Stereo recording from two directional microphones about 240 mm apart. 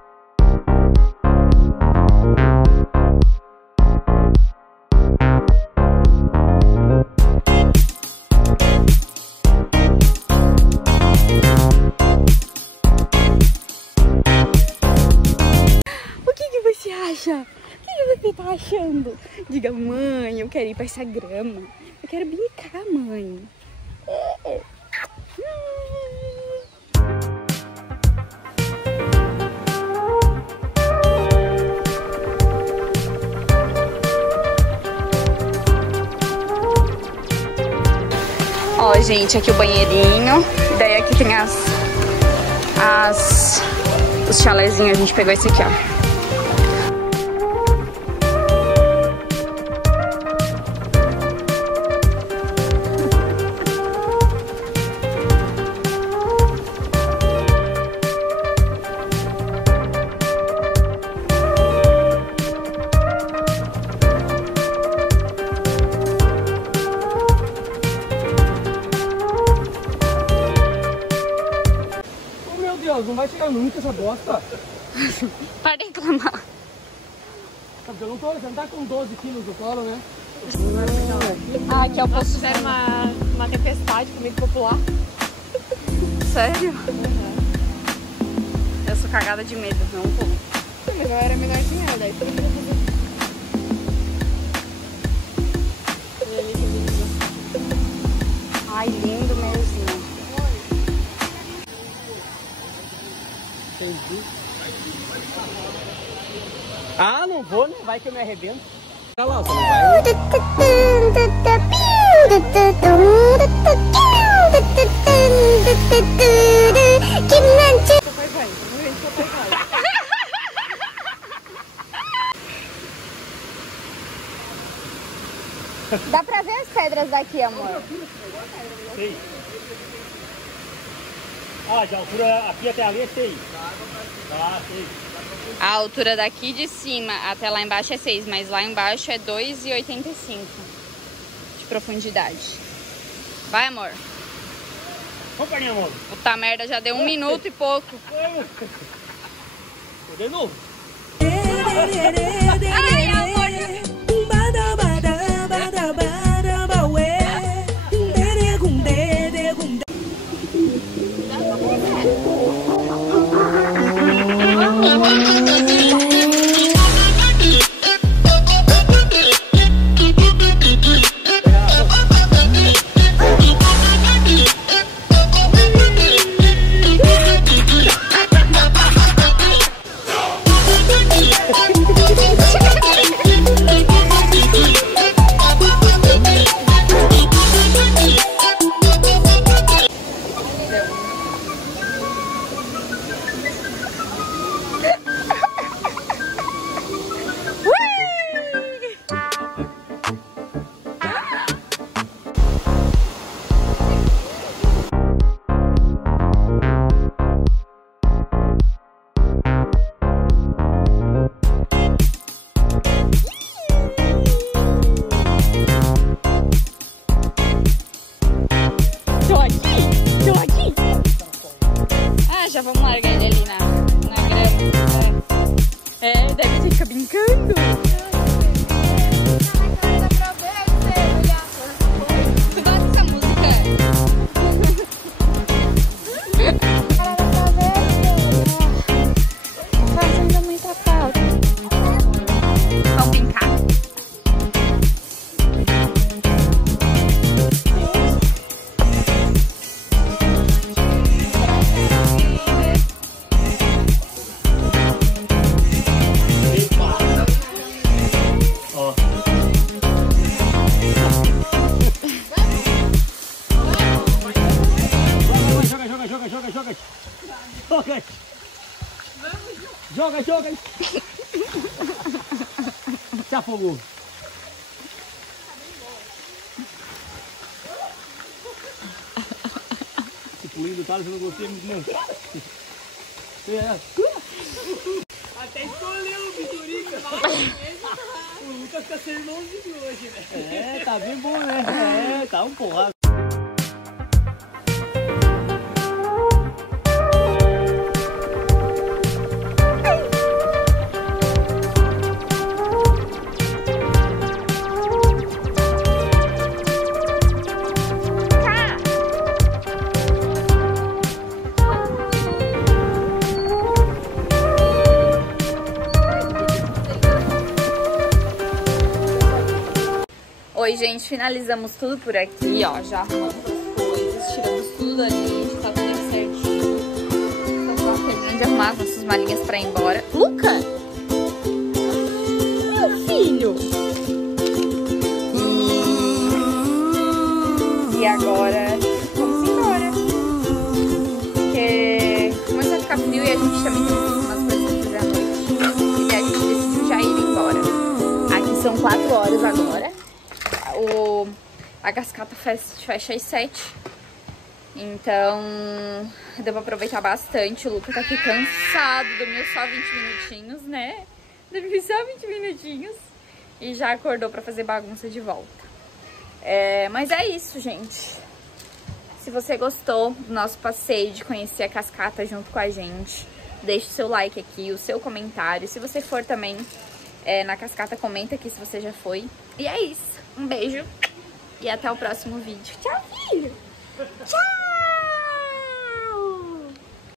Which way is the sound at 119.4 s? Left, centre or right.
Centre.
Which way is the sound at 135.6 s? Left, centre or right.
Centre.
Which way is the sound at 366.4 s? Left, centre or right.
Centre.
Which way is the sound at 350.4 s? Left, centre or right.
Centre.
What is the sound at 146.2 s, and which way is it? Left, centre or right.
A woman's voice, centre.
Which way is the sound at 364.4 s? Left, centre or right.
Centre.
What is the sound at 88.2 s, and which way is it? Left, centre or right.
Music, centre.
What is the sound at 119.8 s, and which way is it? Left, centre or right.
Snicker, centre.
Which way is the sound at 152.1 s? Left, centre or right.
Centre.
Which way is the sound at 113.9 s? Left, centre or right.
Centre.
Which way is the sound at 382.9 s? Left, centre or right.
Left.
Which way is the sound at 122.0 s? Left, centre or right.
Centre.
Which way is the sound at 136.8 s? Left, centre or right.
Centre.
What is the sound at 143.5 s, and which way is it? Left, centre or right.
A woman's voice, centre.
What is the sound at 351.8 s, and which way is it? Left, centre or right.
Speech, centre.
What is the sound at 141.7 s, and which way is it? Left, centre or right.
A woman's voice, centre.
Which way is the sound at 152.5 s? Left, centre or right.
Centre.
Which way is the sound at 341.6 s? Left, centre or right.
Centre.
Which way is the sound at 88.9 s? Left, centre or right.
Centre.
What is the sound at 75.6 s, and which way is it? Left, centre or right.
Speech, left.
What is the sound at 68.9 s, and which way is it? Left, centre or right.
Music, centre.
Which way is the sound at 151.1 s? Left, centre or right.
Centre.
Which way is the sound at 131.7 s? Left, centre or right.
Left.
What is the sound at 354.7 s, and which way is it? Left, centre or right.
Speech, centre.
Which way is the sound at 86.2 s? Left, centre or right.
Centre.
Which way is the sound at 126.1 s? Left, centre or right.
Centre.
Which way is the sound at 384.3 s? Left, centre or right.
Centre.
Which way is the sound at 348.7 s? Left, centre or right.
Centre.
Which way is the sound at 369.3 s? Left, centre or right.
Centre.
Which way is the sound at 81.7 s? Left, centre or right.
Centre.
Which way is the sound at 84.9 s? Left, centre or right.
Centre.